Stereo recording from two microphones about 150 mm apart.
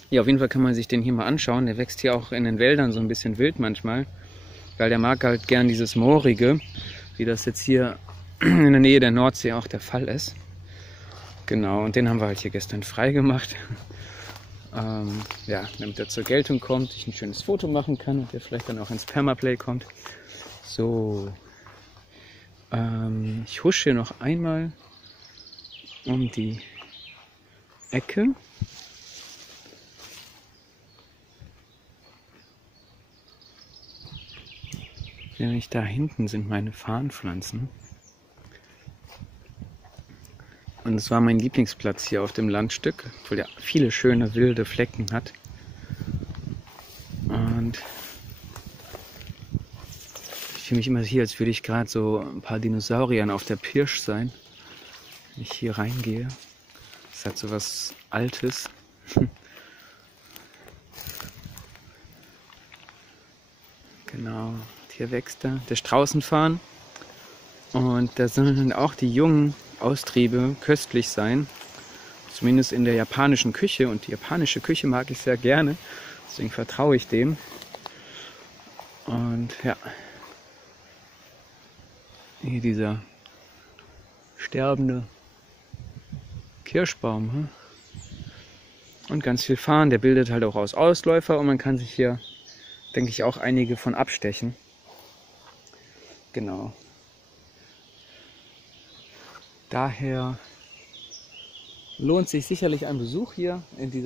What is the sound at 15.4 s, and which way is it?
Speech, 15° left (ahead or behind).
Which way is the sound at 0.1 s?
Centre (ahead or behind).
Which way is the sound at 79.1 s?
Centre (ahead or behind).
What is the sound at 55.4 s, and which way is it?
Speech, 10° right (ahead or behind).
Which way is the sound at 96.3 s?
10° left (ahead or behind).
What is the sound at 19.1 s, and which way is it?
Speech, 10° left (ahead or behind).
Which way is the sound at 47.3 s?
Centre (ahead or behind).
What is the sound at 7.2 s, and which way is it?
Speech, 10° left (ahead or behind).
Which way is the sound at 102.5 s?
40° left (ahead or behind).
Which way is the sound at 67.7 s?
5° left (ahead or behind).